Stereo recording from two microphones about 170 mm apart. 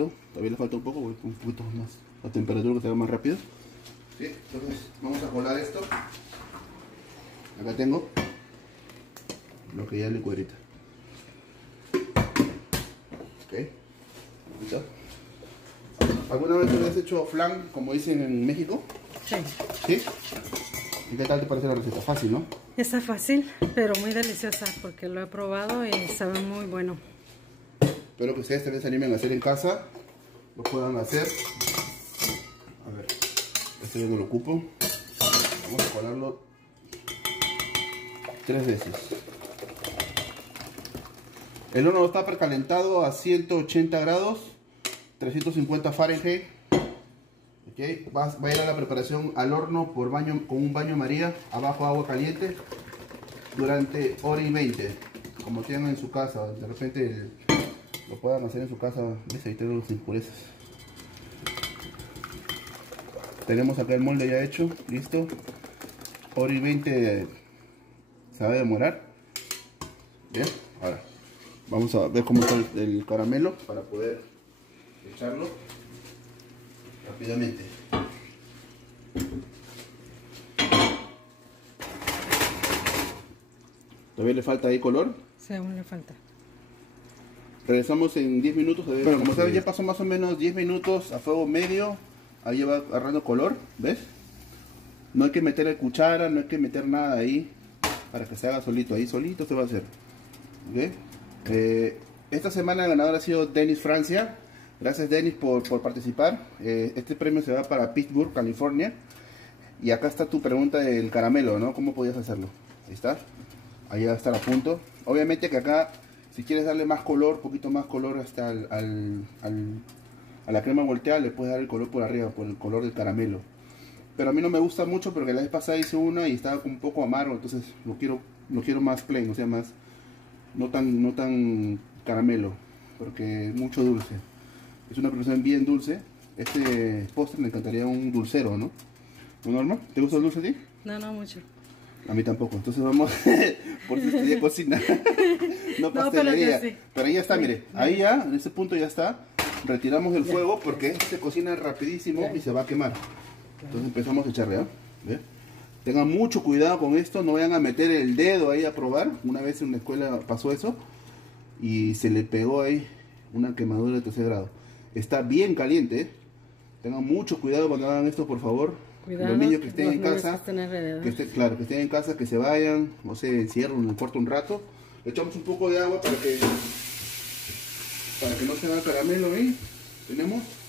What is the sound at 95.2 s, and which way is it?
A man's voice, 40° left (ahead or behind).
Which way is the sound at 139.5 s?
45° left (ahead or behind).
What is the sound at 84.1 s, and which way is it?
Speech, 40° left (ahead or behind).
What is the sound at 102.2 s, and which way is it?
A man's voice, 25° left (ahead or behind).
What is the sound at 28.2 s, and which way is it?
Speech, 65° right (ahead or behind).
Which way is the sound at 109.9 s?
25° left (ahead or behind).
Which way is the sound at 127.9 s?
35° left (ahead or behind).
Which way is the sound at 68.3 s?
65° right (ahead or behind).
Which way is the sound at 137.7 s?
35° left (ahead or behind).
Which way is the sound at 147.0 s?
35° left (ahead or behind).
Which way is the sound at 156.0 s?
40° left (ahead or behind).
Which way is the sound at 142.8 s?
35° left (ahead or behind).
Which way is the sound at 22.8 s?
10° right (ahead or behind).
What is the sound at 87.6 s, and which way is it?
Speech, 45° left (ahead or behind).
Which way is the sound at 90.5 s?
30° left (ahead or behind).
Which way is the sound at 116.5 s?
30° left (ahead or behind).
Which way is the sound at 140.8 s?
5° left (ahead or behind).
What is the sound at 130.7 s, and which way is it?
Speech, 40° left (ahead or behind).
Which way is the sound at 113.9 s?
30° left (ahead or behind).